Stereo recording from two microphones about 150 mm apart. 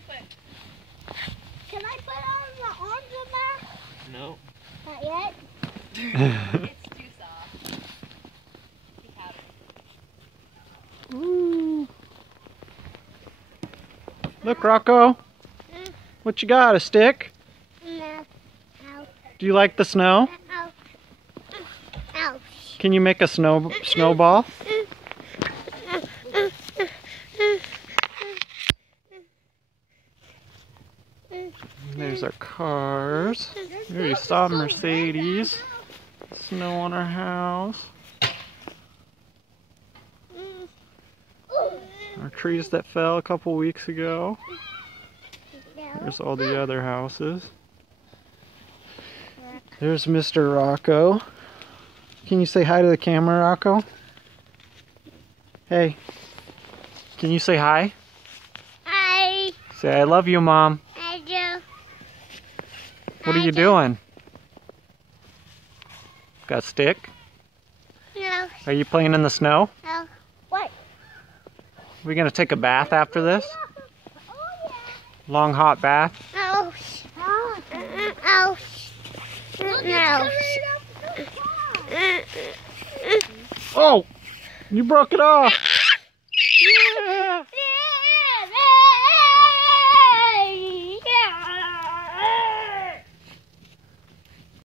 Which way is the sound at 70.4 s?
15° left (ahead or behind).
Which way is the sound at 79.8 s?
10° left (ahead or behind).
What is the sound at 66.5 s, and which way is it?
Speech, 10° left (ahead or behind).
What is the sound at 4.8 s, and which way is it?
Speech, 30° right (ahead or behind).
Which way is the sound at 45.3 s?
50° left (ahead or behind).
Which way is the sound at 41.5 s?
50° left (ahead or behind).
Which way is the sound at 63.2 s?
5° left (ahead or behind).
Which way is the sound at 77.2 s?
15° right (ahead or behind).